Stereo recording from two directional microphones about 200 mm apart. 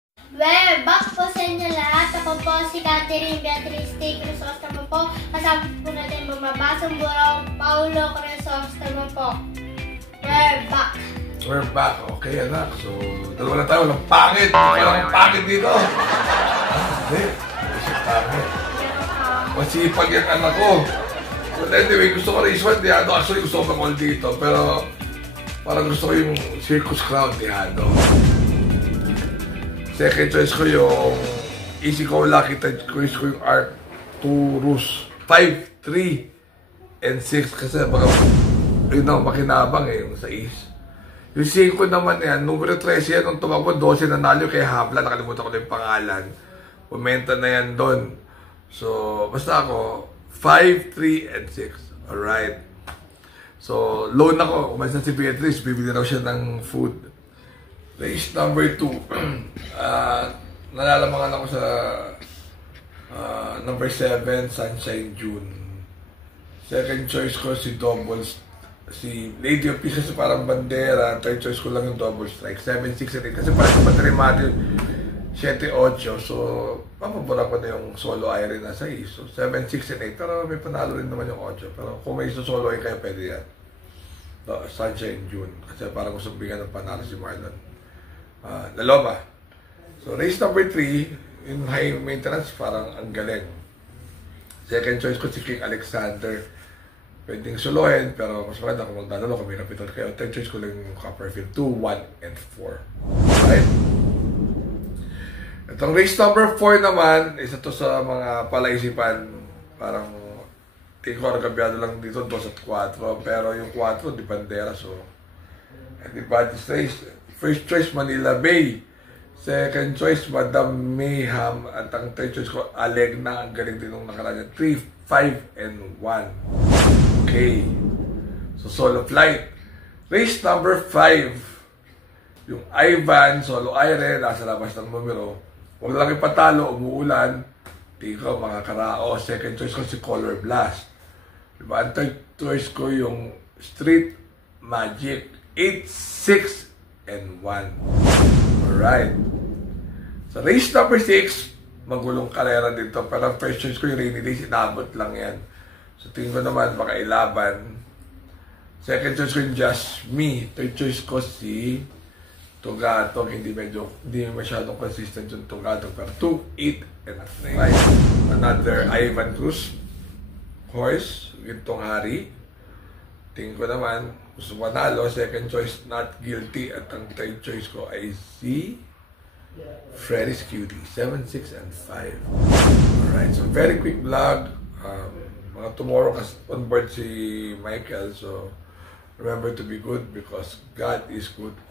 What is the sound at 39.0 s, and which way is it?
Speech, 5° left (ahead or behind).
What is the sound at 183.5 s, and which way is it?
Speech, centre (ahead or behind).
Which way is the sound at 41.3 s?
10° left (ahead or behind).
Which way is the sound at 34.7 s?
5° left (ahead or behind).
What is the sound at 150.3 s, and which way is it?
Speech, centre (ahead or behind).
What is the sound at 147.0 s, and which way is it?
Speech, 5° right (ahead or behind).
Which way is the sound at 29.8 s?
Centre (ahead or behind).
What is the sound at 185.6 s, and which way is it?
Speech, centre (ahead or behind).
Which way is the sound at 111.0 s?
Centre (ahead or behind).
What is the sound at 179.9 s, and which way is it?
Speech, centre (ahead or behind).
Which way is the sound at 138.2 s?
Centre (ahead or behind).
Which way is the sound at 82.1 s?
Centre (ahead or behind).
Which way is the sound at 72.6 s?
Centre (ahead or behind).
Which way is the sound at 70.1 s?
Centre (ahead or behind).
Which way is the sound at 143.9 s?
5° right (ahead or behind).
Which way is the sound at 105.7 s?
Centre (ahead or behind).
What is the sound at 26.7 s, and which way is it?
Speech, 15° right (ahead or behind).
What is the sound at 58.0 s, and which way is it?
A man's voice, 5° right (ahead or behind).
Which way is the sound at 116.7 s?
5° right (ahead or behind).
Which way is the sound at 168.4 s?
Centre (ahead or behind).